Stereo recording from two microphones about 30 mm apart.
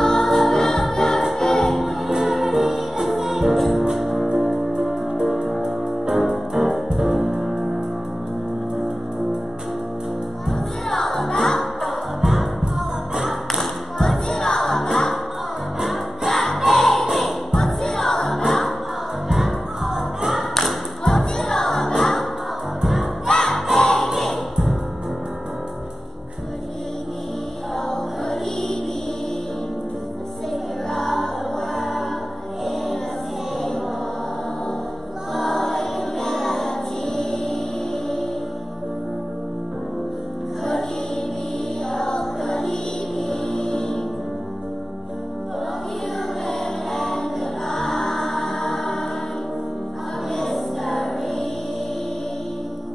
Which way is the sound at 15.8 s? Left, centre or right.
Centre.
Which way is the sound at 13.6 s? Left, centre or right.
Centre.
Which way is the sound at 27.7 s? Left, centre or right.
Centre.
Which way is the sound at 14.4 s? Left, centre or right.
Centre.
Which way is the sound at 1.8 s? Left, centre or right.
Centre.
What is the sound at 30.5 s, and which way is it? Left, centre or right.
Music, centre.